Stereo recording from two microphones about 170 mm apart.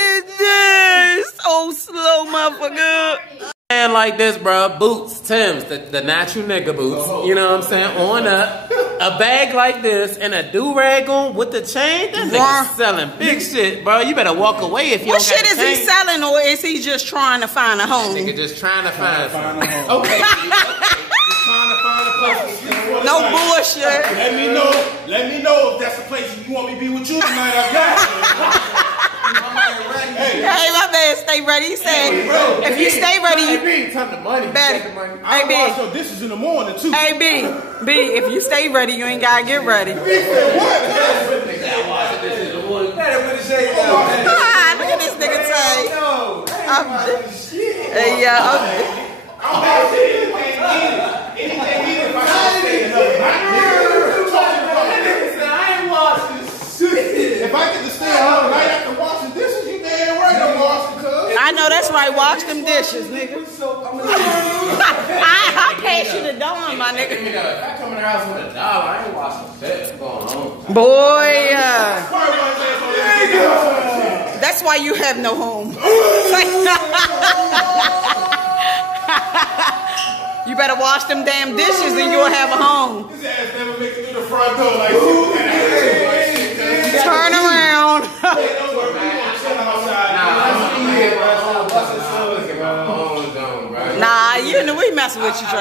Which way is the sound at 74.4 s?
5° right (ahead or behind).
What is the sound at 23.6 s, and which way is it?
A man's voice, 10° right (ahead or behind).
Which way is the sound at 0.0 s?
15° right (ahead or behind).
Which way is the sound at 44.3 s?
15° left (ahead or behind).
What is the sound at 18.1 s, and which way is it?
A man's voice, 25° right (ahead or behind).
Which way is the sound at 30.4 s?
Centre (ahead or behind).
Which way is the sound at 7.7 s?
25° right (ahead or behind).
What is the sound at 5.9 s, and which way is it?
A man's voice, 5° right (ahead or behind).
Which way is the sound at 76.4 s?
Centre (ahead or behind).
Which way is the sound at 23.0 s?
Centre (ahead or behind).